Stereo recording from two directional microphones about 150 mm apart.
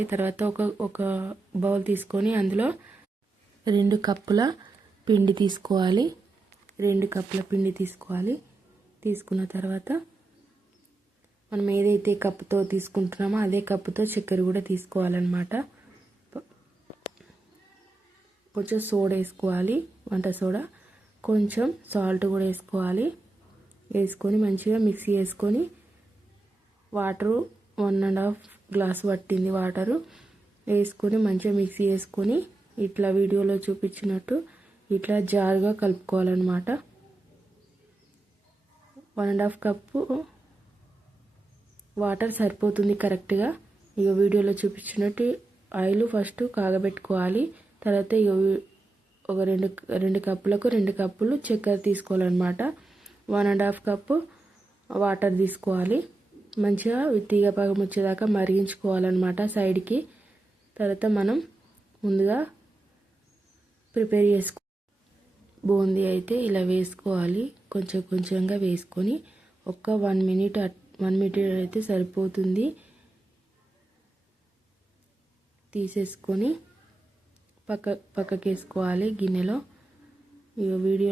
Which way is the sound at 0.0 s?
15° right (ahead or behind).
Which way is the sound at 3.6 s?
25° right (ahead or behind).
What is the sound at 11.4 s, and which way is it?
Speech, 10° right (ahead or behind).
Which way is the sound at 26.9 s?
15° right (ahead or behind).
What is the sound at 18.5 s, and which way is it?
Speech, 10° right (ahead or behind).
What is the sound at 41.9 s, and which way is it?
Speech, 10° right (ahead or behind).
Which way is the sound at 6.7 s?
20° right (ahead or behind).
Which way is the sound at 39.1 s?
5° right (ahead or behind).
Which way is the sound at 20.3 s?
10° right (ahead or behind).